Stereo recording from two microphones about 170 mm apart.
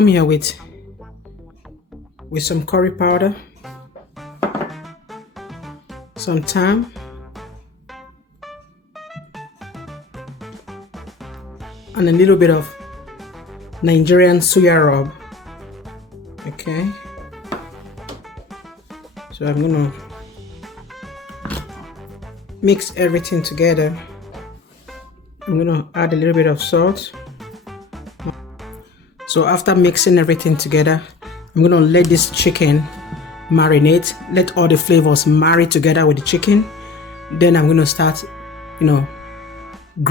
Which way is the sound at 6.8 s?
Centre (ahead or behind).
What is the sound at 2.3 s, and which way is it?
Speech, 65° left (ahead or behind).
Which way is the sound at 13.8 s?
70° left (ahead or behind).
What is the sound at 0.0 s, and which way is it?
Speech, 75° left (ahead or behind).